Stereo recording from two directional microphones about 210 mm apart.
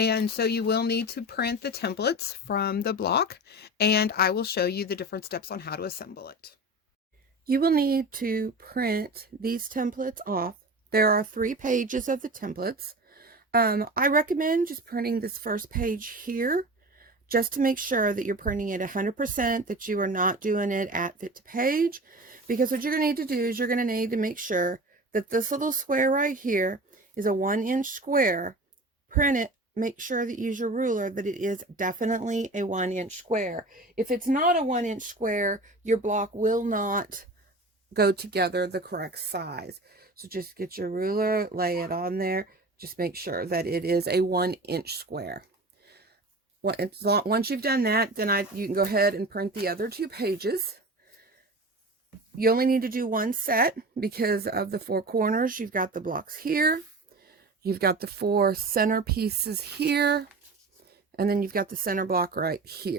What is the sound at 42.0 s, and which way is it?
A woman's voice, 45° right (ahead or behind).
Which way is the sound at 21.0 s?
40° right (ahead or behind).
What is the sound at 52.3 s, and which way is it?
A woman's voice, 45° right (ahead or behind).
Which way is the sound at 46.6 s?
50° right (ahead or behind).